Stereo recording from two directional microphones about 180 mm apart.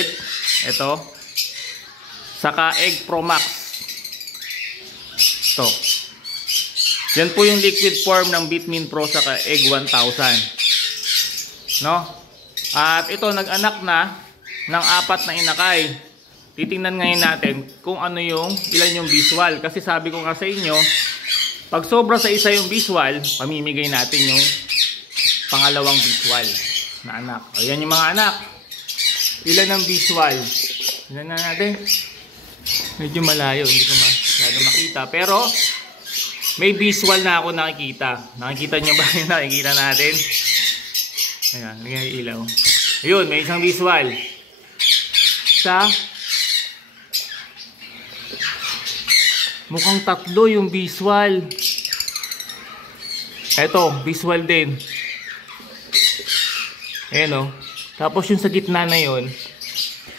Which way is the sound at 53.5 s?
Centre (ahead or behind).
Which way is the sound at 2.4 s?
Centre (ahead or behind).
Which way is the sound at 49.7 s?
5° right (ahead or behind).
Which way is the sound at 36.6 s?
Centre (ahead or behind).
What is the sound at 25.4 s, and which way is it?
A man's voice, 5° left (ahead or behind).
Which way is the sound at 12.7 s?
Centre (ahead or behind).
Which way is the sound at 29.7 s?
10° left (ahead or behind).